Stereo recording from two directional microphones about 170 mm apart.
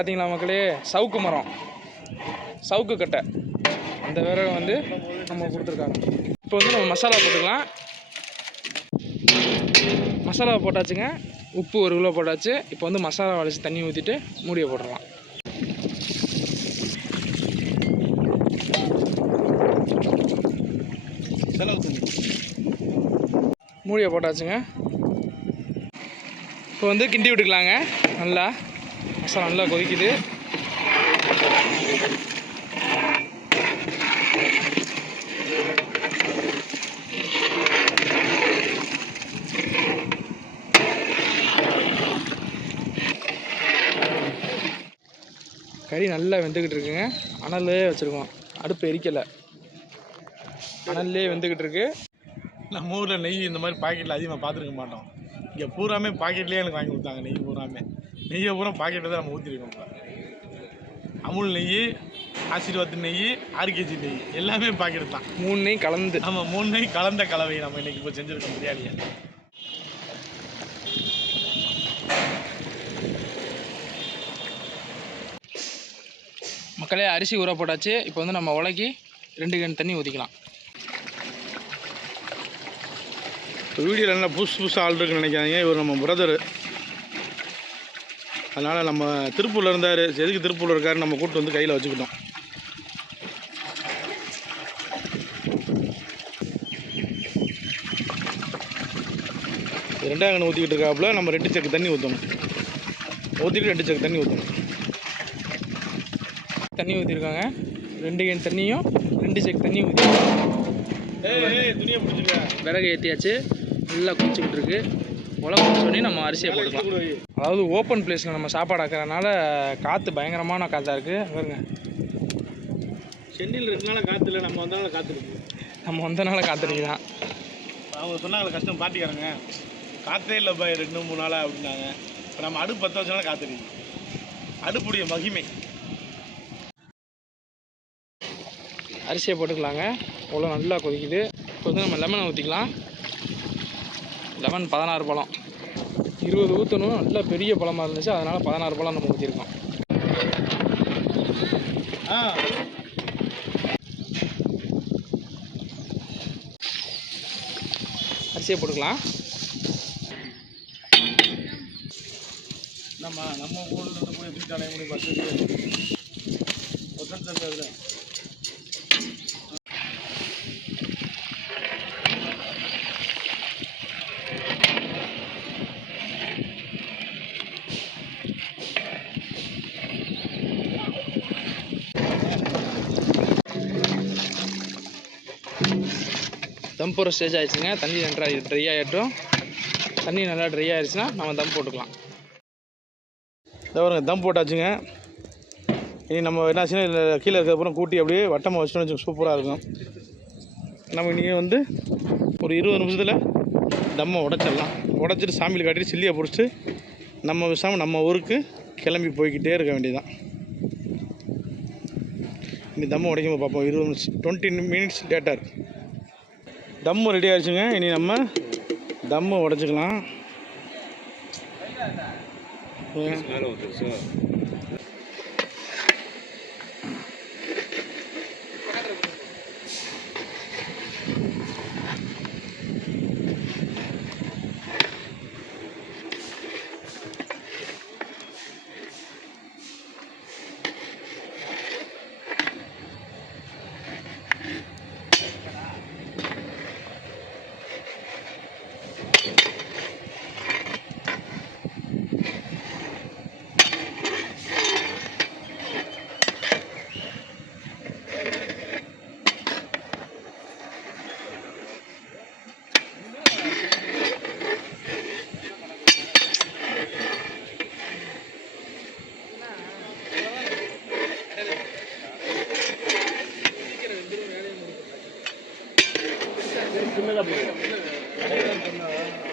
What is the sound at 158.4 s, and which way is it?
Speech, centre (ahead or behind).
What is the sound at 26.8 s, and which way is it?
Speech, centre (ahead or behind).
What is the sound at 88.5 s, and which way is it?
Speech, centre (ahead or behind).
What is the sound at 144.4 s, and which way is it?
Speech, centre (ahead or behind).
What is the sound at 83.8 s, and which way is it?
Speech, centre (ahead or behind).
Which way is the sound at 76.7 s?
Centre (ahead or behind).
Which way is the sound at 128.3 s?
15° left (ahead or behind).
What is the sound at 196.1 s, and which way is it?
Speech, 10° left (ahead or behind).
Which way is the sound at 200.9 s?
15° left (ahead or behind).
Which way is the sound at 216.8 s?
5° right (ahead or behind).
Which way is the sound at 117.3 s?
Centre (ahead or behind).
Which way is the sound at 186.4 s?
5° left (ahead or behind).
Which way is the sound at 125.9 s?
5° right (ahead or behind).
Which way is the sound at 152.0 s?
25° left (ahead or behind).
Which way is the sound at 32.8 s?
15° left (ahead or behind).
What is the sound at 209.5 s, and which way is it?
Speech, 5° right (ahead or behind).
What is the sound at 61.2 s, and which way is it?
Speech, centre (ahead or behind).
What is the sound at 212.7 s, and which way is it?
Speech, 5° right (ahead or behind).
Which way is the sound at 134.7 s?
10° left (ahead or behind).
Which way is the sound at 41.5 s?
35° left (ahead or behind).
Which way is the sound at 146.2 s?
5° right (ahead or behind).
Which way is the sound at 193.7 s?
5° left (ahead or behind).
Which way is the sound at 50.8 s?
5° left (ahead or behind).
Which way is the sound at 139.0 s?
5° left (ahead or behind).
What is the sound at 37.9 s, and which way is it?
Skateboard, 5° left (ahead or behind).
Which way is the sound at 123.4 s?
75° right (ahead or behind).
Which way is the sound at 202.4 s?
Centre (ahead or behind).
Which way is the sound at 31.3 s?
25° left (ahead or behind).